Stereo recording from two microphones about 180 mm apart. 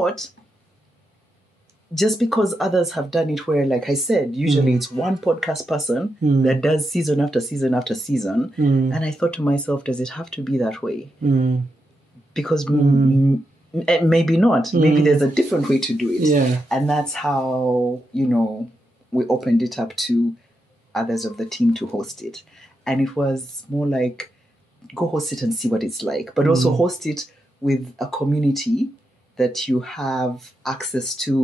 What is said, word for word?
But just because others have done it where, like I said, usually mm. it's one podcast person mm. that does season after season after season. Mm. And I thought to myself, does it have to be that way? Mm. Because mm. m- maybe not. Mm. Maybe there's a different way to do it. Yeah. And that's how, you know, we opened it up to others of the team to host it. And it was more like, go host it and see what it's like. But mm. also host it with a community that you have access to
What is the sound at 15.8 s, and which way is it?
Speech, centre (ahead or behind).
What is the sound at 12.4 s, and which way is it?
Speech, centre (ahead or behind).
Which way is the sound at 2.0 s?
Centre (ahead or behind).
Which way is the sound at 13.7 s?
Centre (ahead or behind).